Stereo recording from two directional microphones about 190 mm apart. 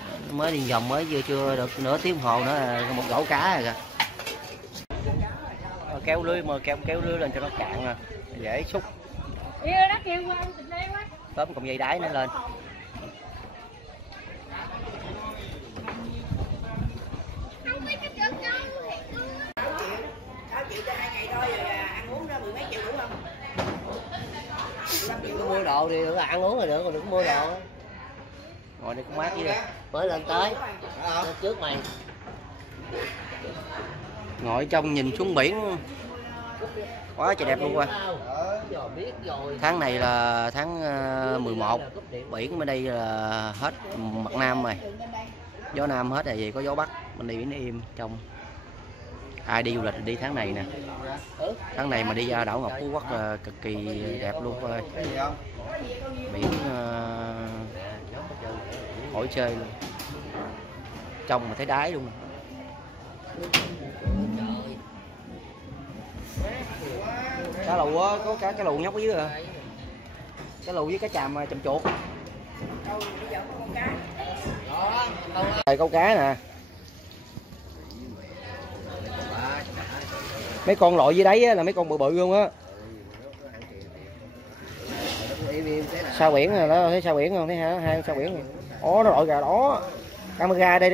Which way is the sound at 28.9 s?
10° right (ahead or behind).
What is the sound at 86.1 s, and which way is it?
Speech, 5° left (ahead or behind).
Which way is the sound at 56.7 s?
5° right (ahead or behind).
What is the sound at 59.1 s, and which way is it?
A man's voice, 5° right (ahead or behind).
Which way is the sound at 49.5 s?
5° right (ahead or behind).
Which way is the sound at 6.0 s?
5° right (ahead or behind).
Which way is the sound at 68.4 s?
10° right (ahead or behind).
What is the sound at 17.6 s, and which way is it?
Children playing, 55° left (ahead or behind).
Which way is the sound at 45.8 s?
10° right (ahead or behind).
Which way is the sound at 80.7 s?
Centre (ahead or behind).